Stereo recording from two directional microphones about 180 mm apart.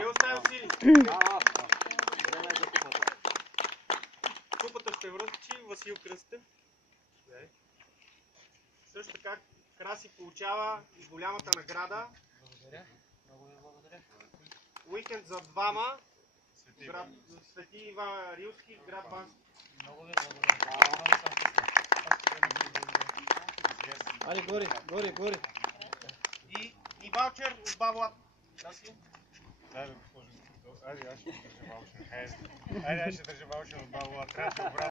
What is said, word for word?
оставил си. Купата ще връчи Васил Кръстев. Също така Краси получава и голямата награда. Благодаря. Много ви благодаря. Уикенд за двама. Град, Свети Иван Рилски, град Банско. Много ви благодаря. Али, горе, горе, горе. И, и ваучер от Баблат. Краси. Айде, госпожо. Айде, аз ще държа ваучер. Айде, аз ще държа ваучер от Баблат.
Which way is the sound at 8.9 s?
15° right (ahead or behind).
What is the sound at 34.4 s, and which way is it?
Speech, centre (ahead or behind).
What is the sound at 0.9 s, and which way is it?
Speech, 10° right (ahead or behind).